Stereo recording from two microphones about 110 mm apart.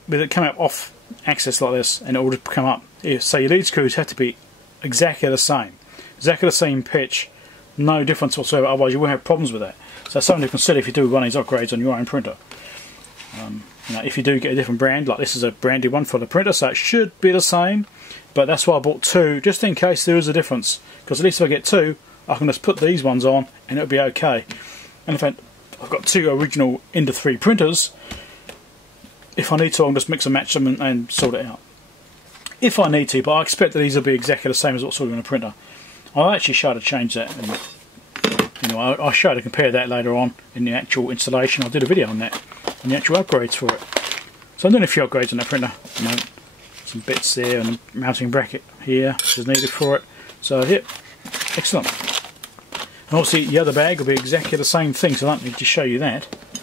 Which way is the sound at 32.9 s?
25° left (ahead or behind).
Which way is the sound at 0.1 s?
30° left (ahead or behind).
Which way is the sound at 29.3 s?
30° left (ahead or behind).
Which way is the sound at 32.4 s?
20° left (ahead or behind).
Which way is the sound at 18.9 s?
25° left (ahead or behind).